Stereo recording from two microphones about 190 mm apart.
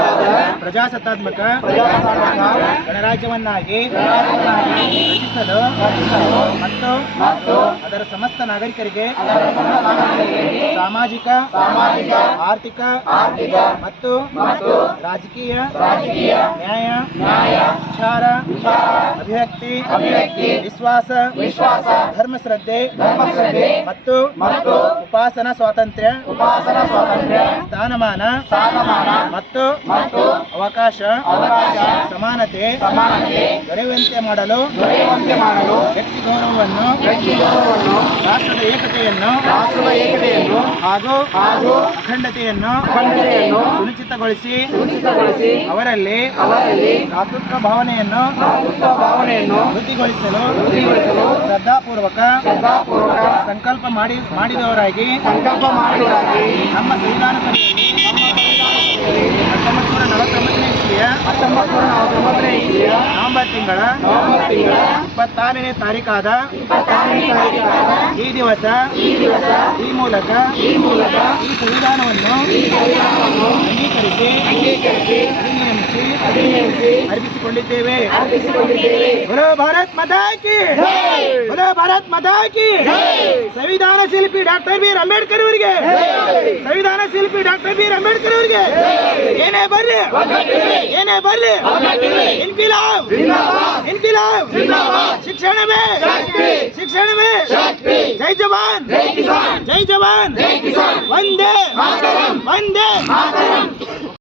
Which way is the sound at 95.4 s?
20° left (ahead or behind).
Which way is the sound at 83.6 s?
25° left (ahead or behind).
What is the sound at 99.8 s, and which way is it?
A man's voice, 35° left (ahead or behind).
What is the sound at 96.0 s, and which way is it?
Speech, 5° right (ahead or behind).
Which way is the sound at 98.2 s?
15° left (ahead or behind).